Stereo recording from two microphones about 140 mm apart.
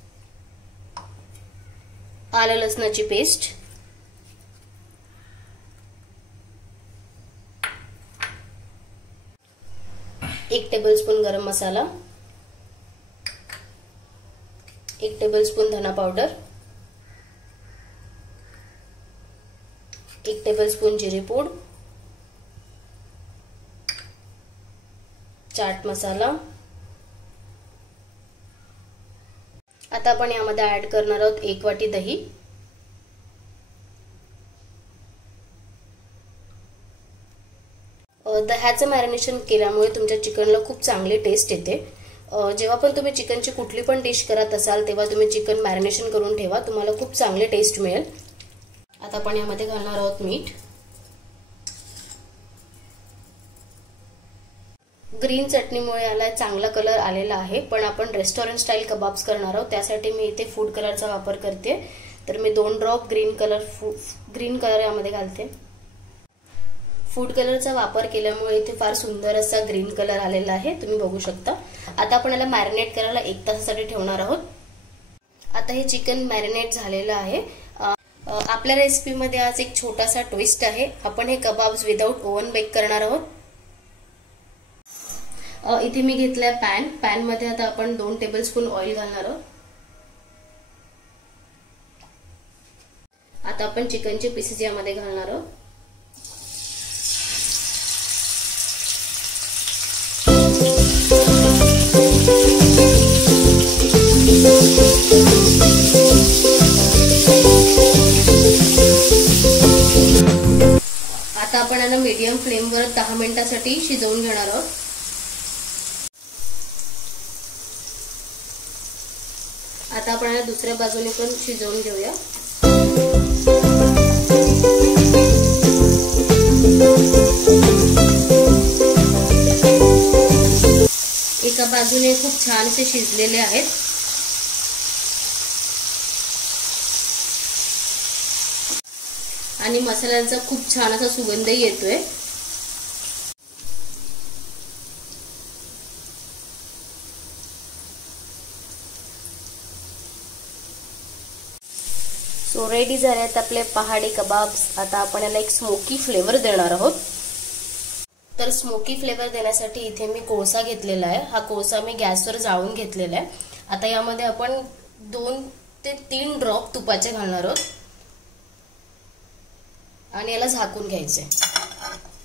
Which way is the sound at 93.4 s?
90° right.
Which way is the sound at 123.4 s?
Centre (ahead or behind).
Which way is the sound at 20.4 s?
45° right (ahead or behind).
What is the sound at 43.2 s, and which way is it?
A woman's voice, 65° right (ahead or behind).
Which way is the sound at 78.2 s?
55° right (ahead or behind).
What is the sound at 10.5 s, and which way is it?
A woman's voice, 50° right (ahead or behind).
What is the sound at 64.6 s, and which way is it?
A woman's voice, 60° right (ahead or behind).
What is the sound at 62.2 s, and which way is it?
A woman's voice, 65° right (ahead or behind).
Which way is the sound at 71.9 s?
70° right (ahead or behind).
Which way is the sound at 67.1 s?
80° right.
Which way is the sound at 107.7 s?
Centre (ahead or behind).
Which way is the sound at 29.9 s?
70° right (ahead or behind).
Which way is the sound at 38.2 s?
65° right (ahead or behind).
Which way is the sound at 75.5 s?
75° right (ahead or behind).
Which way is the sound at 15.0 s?
50° right (ahead or behind).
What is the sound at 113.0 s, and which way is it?
A woman's voice, 75° right (ahead or behind).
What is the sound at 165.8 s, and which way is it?
Speech, 80° right.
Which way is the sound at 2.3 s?
45° right (ahead or behind).